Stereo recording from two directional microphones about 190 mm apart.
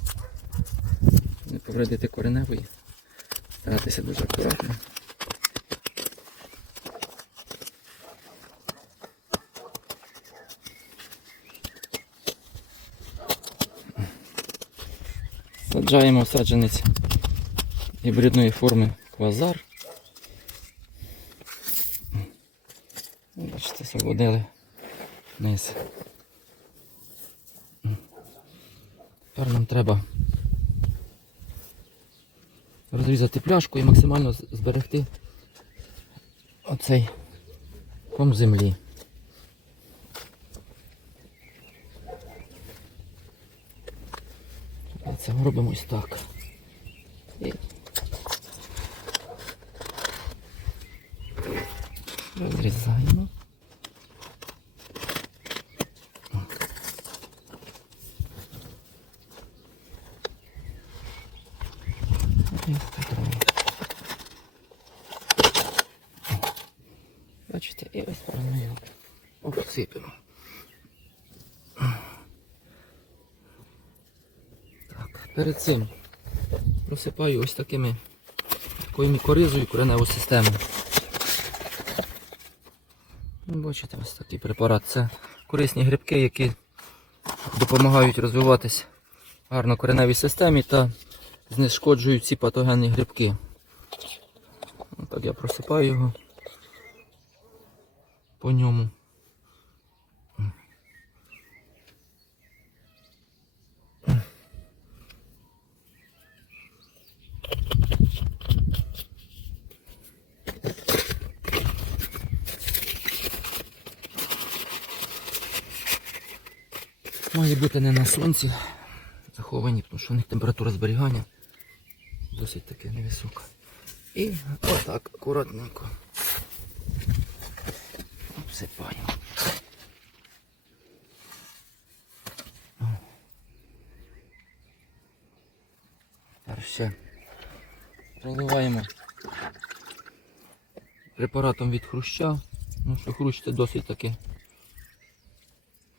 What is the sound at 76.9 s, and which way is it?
Speech, 40° left (ahead or behind).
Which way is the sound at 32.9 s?
30° left (ahead or behind).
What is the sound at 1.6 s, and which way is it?
Speech, 65° left (ahead or behind).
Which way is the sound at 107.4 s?
25° left (ahead or behind).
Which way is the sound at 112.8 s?
40° left (ahead or behind).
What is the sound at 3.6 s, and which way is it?
Speech, 55° left (ahead or behind).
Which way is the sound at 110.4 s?
70° left (ahead or behind).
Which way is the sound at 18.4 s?
35° left (ahead or behind).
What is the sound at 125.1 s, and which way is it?
Speech, 10° left (ahead or behind).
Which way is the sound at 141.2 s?
25° left (ahead or behind).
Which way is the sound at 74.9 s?
15° left (ahead or behind).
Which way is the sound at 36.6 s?
35° left (ahead or behind).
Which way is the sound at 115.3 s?
40° left (ahead or behind).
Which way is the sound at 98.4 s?
25° left (ahead or behind).